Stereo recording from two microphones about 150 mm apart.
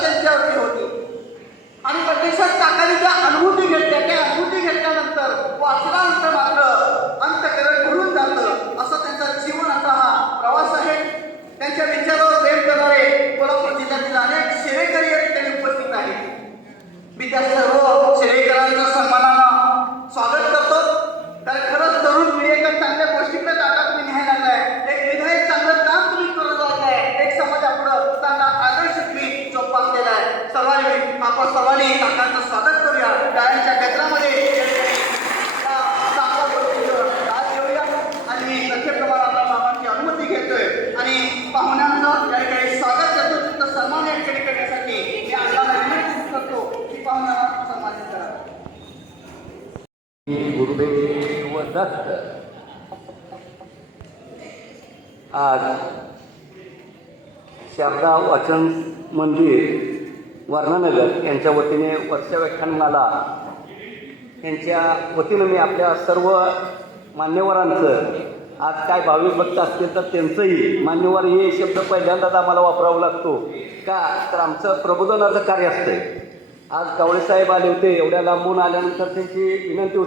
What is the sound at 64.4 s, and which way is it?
A man's voice, 25° right (ahead or behind).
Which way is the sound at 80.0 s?
25° right (ahead or behind).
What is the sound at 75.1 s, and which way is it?
A man's voice, 25° right (ahead or behind).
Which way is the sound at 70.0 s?
20° right (ahead or behind).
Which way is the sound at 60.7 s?
25° right (ahead or behind).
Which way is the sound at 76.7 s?
25° right (ahead or behind).